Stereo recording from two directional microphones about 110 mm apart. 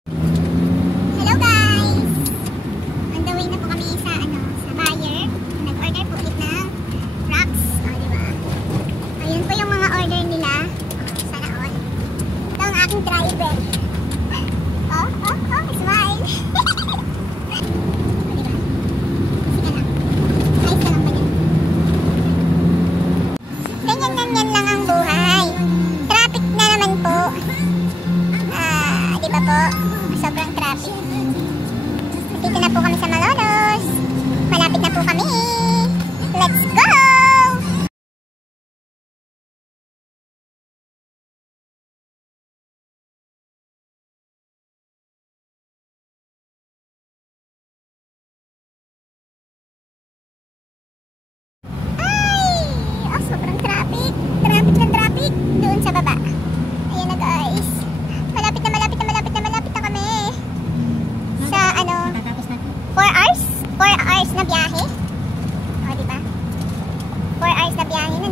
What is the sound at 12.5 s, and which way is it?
Vehicle, 10° left (ahead or behind).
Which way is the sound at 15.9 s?
30° left (ahead or behind).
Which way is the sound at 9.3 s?
10° left (ahead or behind).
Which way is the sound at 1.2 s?
Centre (ahead or behind).